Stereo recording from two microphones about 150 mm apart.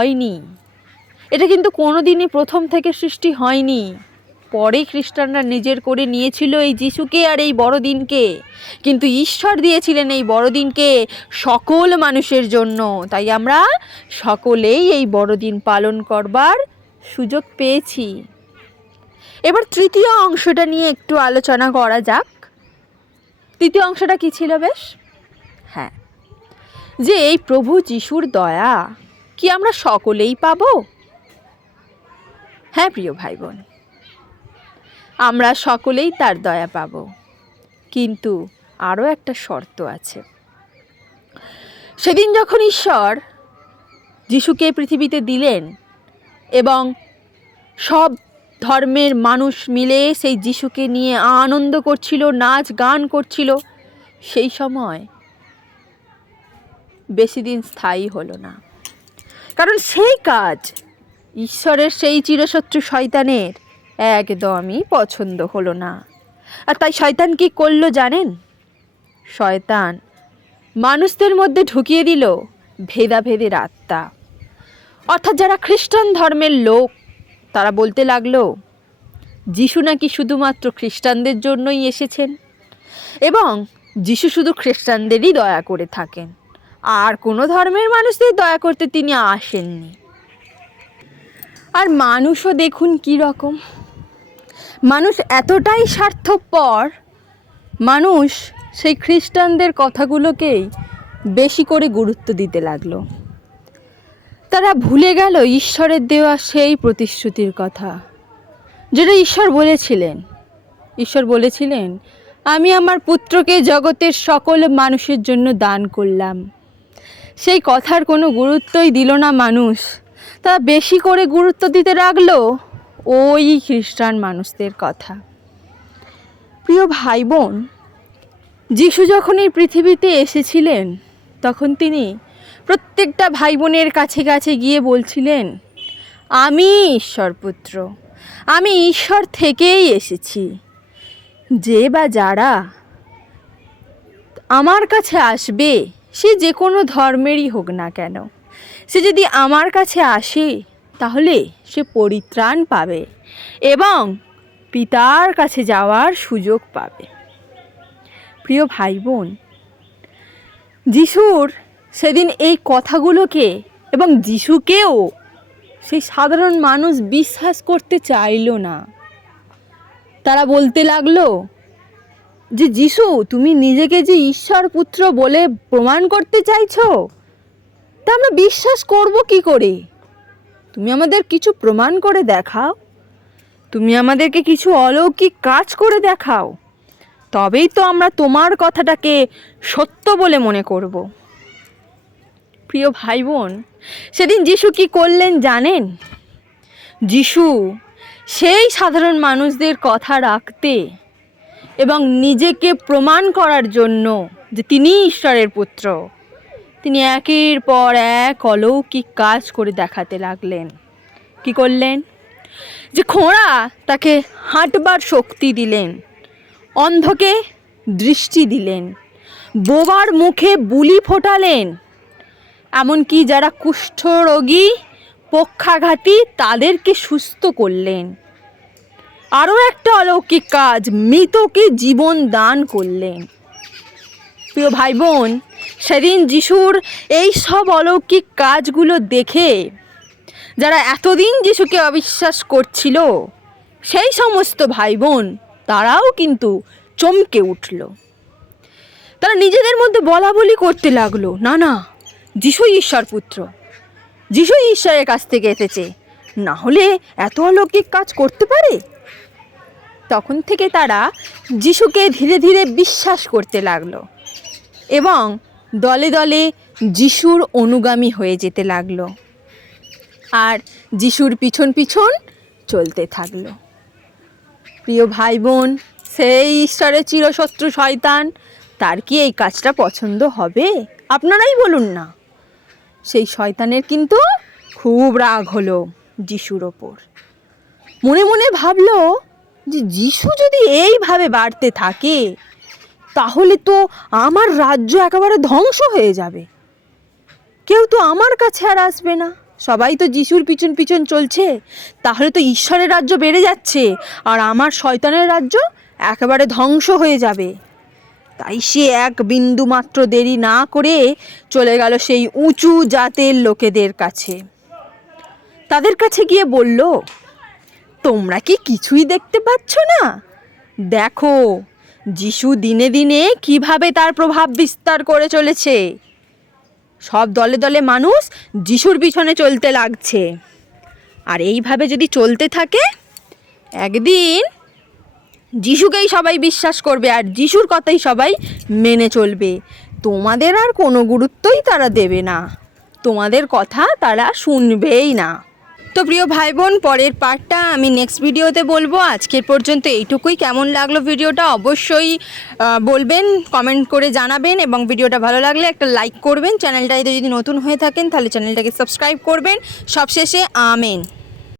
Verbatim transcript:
হয়নি। এটা কিন্তু কোনো দিনই প্রথম থেকে সৃষ্টি হয়নি, পরেই খ্রিস্টানরা নিজের করে নিয়েছিল এই যিশুকে আর এই বড়দিনকে। কিন্তু ঈশ্বর দিয়েছিলেন এই বড়দিনকে সকল মানুষের জন্য, তাই আমরা সকলেই এই বড়দিন পালন করবার সুযোগ পেয়েছি। এবার তৃতীয় অংশটা নিয়ে একটু আলোচনা করা যাক। তৃতীয় অংশটা কি ছিল বেশ? হ্যাঁ, যে এই প্রভু যিশুর দয়া কি আমরা সকলেই পাবো? হ্যাঁ প্রিয় ভাই বোন, আমরা সকলেই তার দয়া পাব, কিন্তু আরও একটা শর্ত আছে। সেদিন যখন ঈশ্বর যিশুকে পৃথিবীতে দিলেন এবং সব ধর্মের মানুষ মিলে সেই যিশুকে নিয়ে আনন্দ করছিল, নাচ গান করছিল, সেই সময় বেশি দিন স্থায়ী হলো না। কারণ সেই কাজ ঈশ্বরের সেই চিরশত্রু শয়তানের একদমই পছন্দ হলো না। আর তাই শয়তান কি করলো জানেন? শয়তান মানুষদের মধ্যে ঢুকিয়ে দিল ভেদাভেদের আত্মা। অর্থাৎ যারা খ্রিস্টান ধর্মের লোক তারা বলতে লাগলো যিশু নাকি শুধুমাত্র খ্রিস্টানদের জন্যই এসেছেন এবং যিশু শুধু খ্রিস্টানদেরই দয়া করে থাকেন, আর কোনো ধর্মের মানুষদের দয়া করতে তিনি আসেননি। আর মানুষও দেখুন কি রকম, মানুষ এতটাই স্বার্থপর, মানুষ সেই খ্রিস্টানদের কথাগুলোকেই বেশি করে গুরুত্ব দিতে লাগলো। তারা ভুলে গেল ঈশ্বরের দেওয়া সেই প্রতিশ্রুতির কথা, যেটা ঈশ্বর বলেছিলেন। ঈশ্বর বলেছিলেন, আমি আমার পুত্রকে জগতের সকল মানুষের জন্য দান করলাম। সেই কথার কোনো গুরুত্বই দিল না মানুষ। তারা বেশি করে গুরুত্ব দিতে লাগলো ওই খ্রিস্টান মানুষদের কথা। প্রিয় ভাই বোন, যিশু যখন এই পৃথিবীতে এসেছিলেন তখন তিনি প্রত্যেকটা ভাই বোনের কাছে কাছে গিয়ে বলছিলেন, আমি ঈশ্বর পুত্র, আমি ঈশ্বর থেকেই এসেছি। যে বা যারা আমার কাছে আসবে, সে যে কোনো ধর্মেরই হোক না কেন, সে যদি আমার কাছে আসে তাহলে সে পরিত্রাণ পাবে এবং পিতার কাছে যাওয়ার সুযোগ পাবে। প্রিয় ভাই বোন, যিশুর সেদিন এই কথাগুলোকে এবং যিশুকেও সেই সাধারণ মানুষ বিশ্বাস করতে চাইল না। তারা বলতে লাগলো যে যিশু, তুমি নিজেকে যে ঈশ্বর পুত্র বলে প্রমাণ করতে চাইছো, তা আমরা বিশ্বাস করব কি করে? তুমি আমাদের কিছু প্রমাণ করে দেখাও, তুমি আমাদেরকে কিছু অলৌকিক কাজ করে দেখাও, তবেই তো আমরা তোমার কথাটাকে সত্য বলে মনে করব। প্রিয় ভাই বোন, সেদিন যিশু কি করলেন জানেন? যিশু সেই সাধারণ মানুষদের কথা রাখতে এবং নিজেকে প্রমাণ করার জন্য যে তিনি ঈশ্বরের পুত্র, তিনি একের পর এক অলৌকিক কাজ করে দেখাতে লাগলেন। কি করলেন? যে খোঁড়া তাকে হাঁটবার শক্তি দিলেন, অন্ধকে দৃষ্টি দিলেন, বোবার মুখে বুলি ফোটালেন, এমনকি যারা কুষ্ঠরোগী পক্ষাঘাতী তাদেরকে সুস্থ করলেন। আরও একটা অলৌকিক কাজ, মৃতকে জীবন দান করলেন। প্রিয় ভাই বোন, সেদিন যিশুর এই সব অলৌকিক কাজগুলো দেখে যারা এতদিন যিশুকে অবিশ্বাস করছিল, সেই সমস্ত ভাই বোন তারাও কিন্তু চমকে উঠল। তারা নিজেদের মধ্যে বলা বলি করতে লাগলো, না না, যিশুই ঈশ্বর পুত্র, যিশুই ঈশ্বরের কাছ থেকে এসেছে, না হলে এত অলৌকিক কাজ করতে পারে? তখন থেকে তারা যিশুকে ধীরে ধীরে বিশ্বাস করতে লাগলো এবং দলে দলে যিশুর অনুগামী হয়ে যেতে লাগলো আর যিশুর পিছন পিছন চলতে থাকলো। প্রিয় ভাই বোন, সেই ঈশ্বরের চিরশত্রু শয়তান, তার কি এই কাজটা পছন্দ হবে? আপনারাই বলুন না। সেই শয়তানের কিন্তু খুব রাগ হলো যিশুর ওপর। মনে মনে ভাবলো যে যিশু যদি এইভাবে বাড়তে থাকে তাহলে তো আমার রাজ্য একেবারে ধ্বংস হয়ে যাবে, কেউ তো আমার কাছে আর আসবে না, সবাই তো যিশুর পিছন পিছন চলছে, তাহলে তো ঈশ্বরের রাজ্য বেড়ে যাচ্ছে আর আমার শয়তানের রাজ্য একেবারে ধ্বংস হয়ে যাবে। তাই সে এক বিন্দু মাত্র দেরি না করে চলে গেল সেই উঁচু জাতের লোকেদের কাছে। তাদের কাছে গিয়ে বলল, তোমরা কি কিছুই দেখতে পাচ্ছ না? দেখো যিশু দিনে দিনে কিভাবে তার প্রভাব বিস্তার করে চলেছে। সব দলে দলে মানুষ যিশুর পিছনে চলতে লাগছে, আর এইভাবে যদি চলতে থাকে একদিন যিশুকেই সবাই বিশ্বাস করবে আর যিশুর কথাই সবাই মেনে চলবে। তোমাদের আর কোনো গুরুত্বই তারা দেবে না, তোমাদের কথা তারা শুনবেই না। তো প্রিয় ভাই বোন, পরের পার্টটা আমি নেক্সট ভিডিওতে বলবো। আজকের পর্যন্ত এইটুকুই। কেমন লাগলো ভিডিওটা অবশ্যই বলবেন, কমেন্ট করে জানাবেন এবং ভিডিওটা ভালো লাগলে একটা লাইক করবেন। চ্যানেলটাতে যদি নতুন হয়ে থাকেন তাহলে চ্যানেলটাকে সাবস্ক্রাইব করবেন। সবশেষে আমেন।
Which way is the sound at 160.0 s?
10° right (ahead or behind).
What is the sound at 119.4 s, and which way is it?
Speech, 10° left (ahead or behind).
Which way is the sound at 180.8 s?
25° right (ahead or behind).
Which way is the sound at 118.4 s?
35° right (ahead or behind).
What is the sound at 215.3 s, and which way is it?
Speech, 5° right (ahead or behind).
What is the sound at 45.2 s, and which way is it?
Speech, centre (ahead or behind).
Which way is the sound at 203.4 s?
10° right (ahead or behind).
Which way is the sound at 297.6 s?
20° right (ahead or behind).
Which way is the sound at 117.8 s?
5° right (ahead or behind).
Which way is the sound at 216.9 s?
20° right (ahead or behind).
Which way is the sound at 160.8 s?
15° right (ahead or behind).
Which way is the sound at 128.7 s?
5° right (ahead or behind).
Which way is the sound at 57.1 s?
Centre (ahead or behind).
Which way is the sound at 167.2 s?
40° right (ahead or behind).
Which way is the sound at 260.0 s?
20° right (ahead or behind).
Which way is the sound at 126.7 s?
25° left (ahead or behind).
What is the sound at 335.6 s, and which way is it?
Speech, 5° right (ahead or behind).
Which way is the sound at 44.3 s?
5° left (ahead or behind).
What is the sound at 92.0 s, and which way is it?
A woman's voice, 30° left (ahead or behind).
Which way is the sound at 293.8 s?
15° right (ahead or behind).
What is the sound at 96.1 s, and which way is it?
Speech, 30° right (ahead or behind).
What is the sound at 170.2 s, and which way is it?
A woman's voice, 35° right (ahead or behind).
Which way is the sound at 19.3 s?
5° left (ahead or behind).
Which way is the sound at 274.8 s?
25° right (ahead or behind).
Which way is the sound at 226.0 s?
10° right (ahead or behind).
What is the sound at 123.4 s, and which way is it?
Speech, 5° right (ahead or behind).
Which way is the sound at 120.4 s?
Centre (ahead or behind).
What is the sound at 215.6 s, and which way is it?
A woman's voice, 10° left (ahead or behind).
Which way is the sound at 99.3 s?
35° right (ahead or behind).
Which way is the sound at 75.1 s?
5° right (ahead or behind).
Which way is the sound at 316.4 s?
15° right (ahead or behind).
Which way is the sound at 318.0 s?
15° right (ahead or behind).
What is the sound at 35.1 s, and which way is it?
Speech, centre (ahead or behind).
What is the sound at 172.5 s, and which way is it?
A woman's voice, 15° right (ahead or behind).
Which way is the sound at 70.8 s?
5° right (ahead or behind).